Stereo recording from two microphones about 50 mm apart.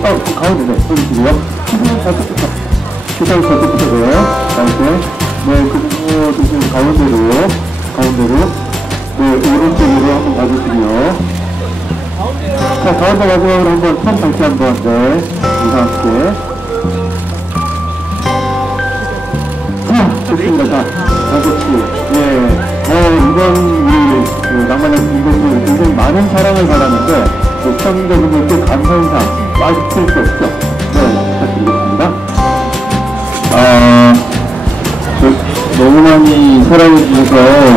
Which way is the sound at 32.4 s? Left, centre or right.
Centre.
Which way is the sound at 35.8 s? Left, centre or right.
Centre.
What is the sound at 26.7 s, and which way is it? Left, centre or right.
Speech, centre.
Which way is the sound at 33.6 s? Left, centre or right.
Left.